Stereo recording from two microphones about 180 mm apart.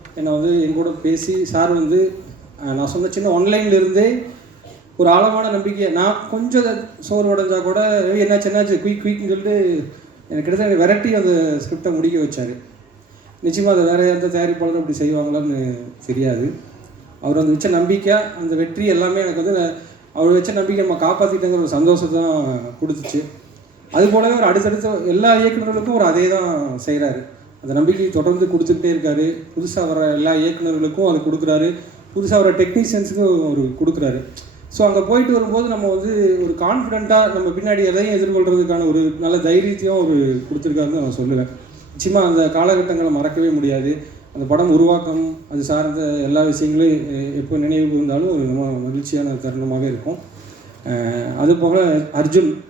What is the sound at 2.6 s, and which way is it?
Speech, 50° right (ahead or behind).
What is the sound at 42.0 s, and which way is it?
A man's voice, 50° right (ahead or behind).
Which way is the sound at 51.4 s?
50° right (ahead or behind).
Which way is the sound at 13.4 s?
50° right (ahead or behind).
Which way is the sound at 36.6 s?
50° right (ahead or behind).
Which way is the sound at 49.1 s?
50° right (ahead or behind).